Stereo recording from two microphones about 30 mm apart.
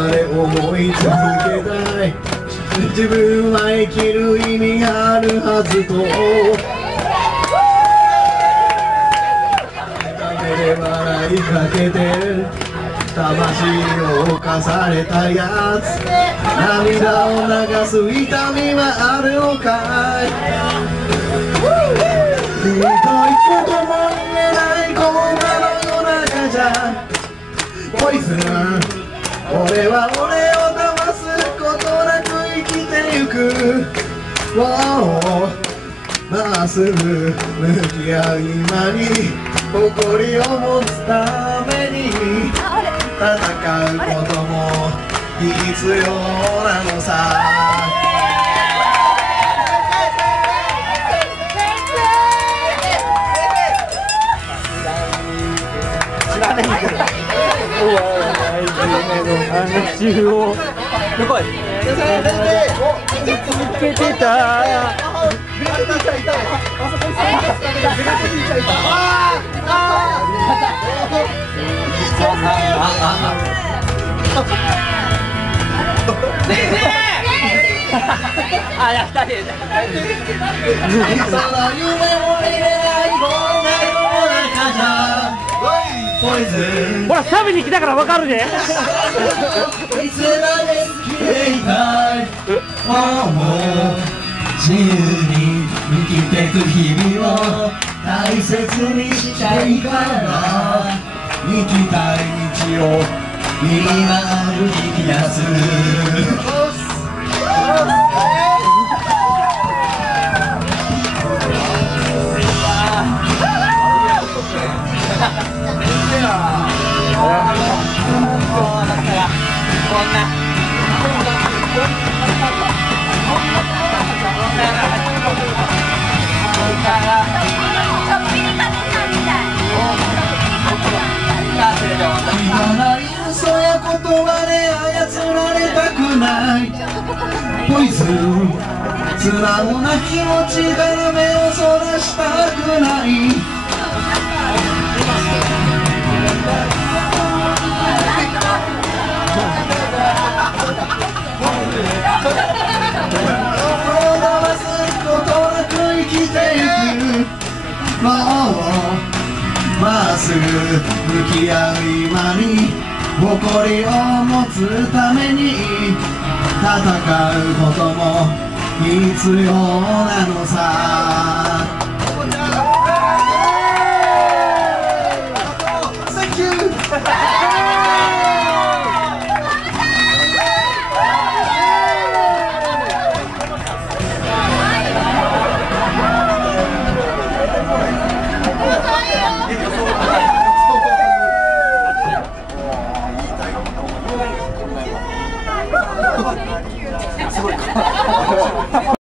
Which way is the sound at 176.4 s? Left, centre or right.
Right.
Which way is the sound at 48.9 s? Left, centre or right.
Centre.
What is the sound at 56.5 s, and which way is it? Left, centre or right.
Chatter, centre.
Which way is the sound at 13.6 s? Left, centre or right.
Centre.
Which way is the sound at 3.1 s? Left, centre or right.
Centre.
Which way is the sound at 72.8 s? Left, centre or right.
Left.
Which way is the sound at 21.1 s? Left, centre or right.
Centre.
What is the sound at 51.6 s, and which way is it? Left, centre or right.
Music, right.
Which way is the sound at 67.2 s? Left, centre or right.
Centre.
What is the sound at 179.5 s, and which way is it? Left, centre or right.
Music, centre.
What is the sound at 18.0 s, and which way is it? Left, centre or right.
Speech, centre.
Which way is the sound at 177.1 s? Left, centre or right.
Centre.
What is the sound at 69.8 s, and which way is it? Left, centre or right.
Hubbub, right.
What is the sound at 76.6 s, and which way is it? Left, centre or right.
Chatter, centre.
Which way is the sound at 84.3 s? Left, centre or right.
Left.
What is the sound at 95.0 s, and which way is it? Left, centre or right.
Carnatic music, right.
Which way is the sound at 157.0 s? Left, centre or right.
Centre.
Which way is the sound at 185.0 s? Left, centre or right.
Centre.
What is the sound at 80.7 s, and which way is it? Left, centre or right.
Speech, centre.